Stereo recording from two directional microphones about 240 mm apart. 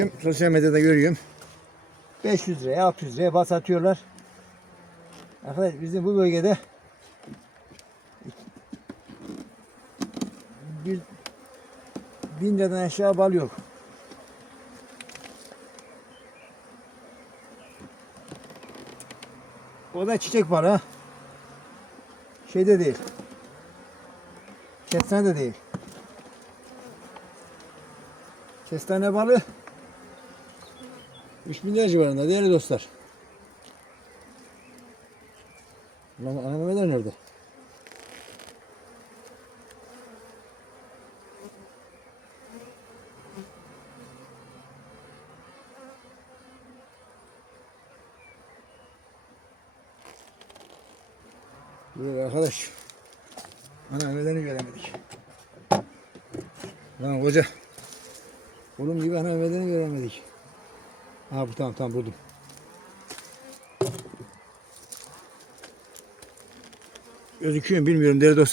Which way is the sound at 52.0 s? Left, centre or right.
Right.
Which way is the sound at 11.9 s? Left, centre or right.
Centre.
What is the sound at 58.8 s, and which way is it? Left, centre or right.
Speech, right.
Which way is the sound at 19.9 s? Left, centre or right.
Centre.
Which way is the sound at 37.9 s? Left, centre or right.
Right.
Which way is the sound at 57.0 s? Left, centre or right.
Right.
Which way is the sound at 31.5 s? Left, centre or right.
Right.